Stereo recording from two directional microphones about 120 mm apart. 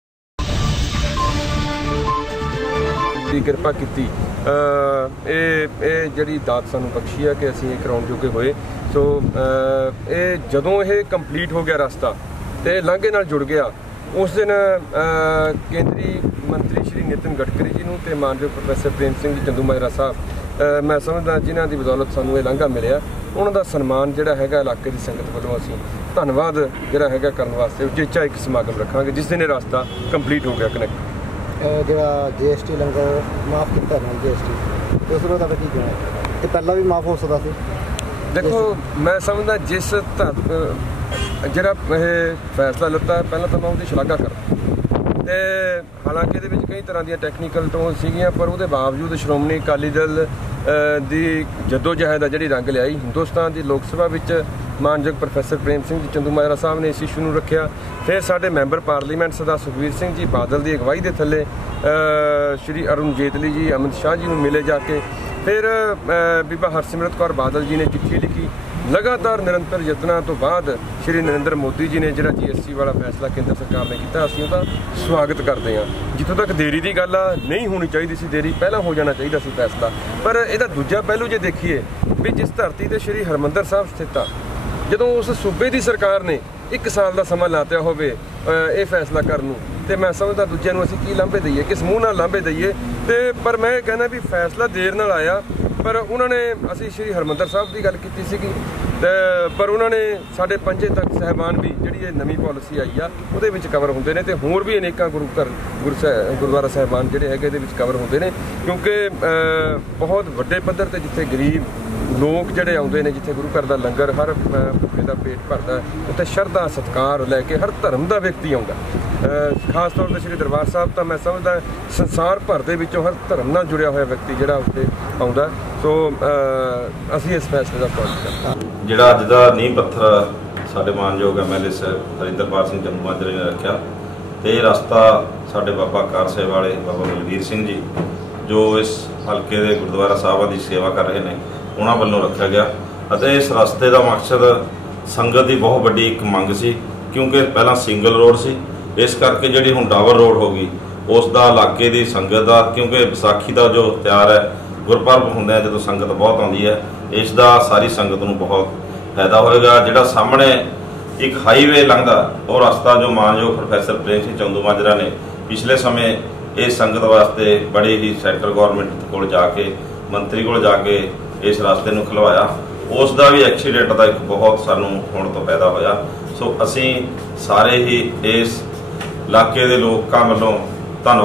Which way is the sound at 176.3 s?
5° left (ahead or behind).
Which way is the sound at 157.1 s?
15° left (ahead or behind).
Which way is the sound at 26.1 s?
5° left (ahead or behind).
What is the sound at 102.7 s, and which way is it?
Speech, 5° left (ahead or behind).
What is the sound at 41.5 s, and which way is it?
Speech, 5° left (ahead or behind).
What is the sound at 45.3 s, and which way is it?
Vehicle, 5° left (ahead or behind).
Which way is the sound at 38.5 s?
5° left (ahead or behind).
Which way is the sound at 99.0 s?
5° left (ahead or behind).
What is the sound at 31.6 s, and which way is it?
Speech, 25° right (ahead or behind).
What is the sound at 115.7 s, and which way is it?
Speech, 5° left (ahead or behind).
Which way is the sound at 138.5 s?
5° left (ahead or behind).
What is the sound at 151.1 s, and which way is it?
A man's voice, 25° left (ahead or behind).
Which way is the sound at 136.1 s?
5° left (ahead or behind).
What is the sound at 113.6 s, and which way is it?
A man's voice, 5° left (ahead or behind).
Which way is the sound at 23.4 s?
5° left (ahead or behind).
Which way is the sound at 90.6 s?
Centre (ahead or behind).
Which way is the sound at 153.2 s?
25° left (ahead or behind).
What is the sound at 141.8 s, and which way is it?
A man's voice, 5° left (ahead or behind).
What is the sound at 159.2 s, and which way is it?
A man's voice, 10° left (ahead or behind).